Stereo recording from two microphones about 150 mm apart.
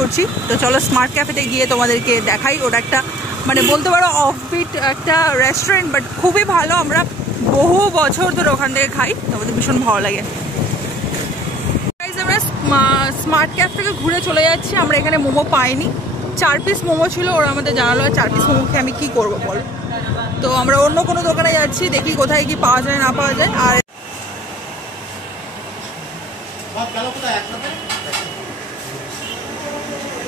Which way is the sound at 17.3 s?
10° right (ahead or behind).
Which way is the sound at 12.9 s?
25° left (ahead or behind).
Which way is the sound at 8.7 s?
15° left (ahead or behind).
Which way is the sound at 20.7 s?
15° right (ahead or behind).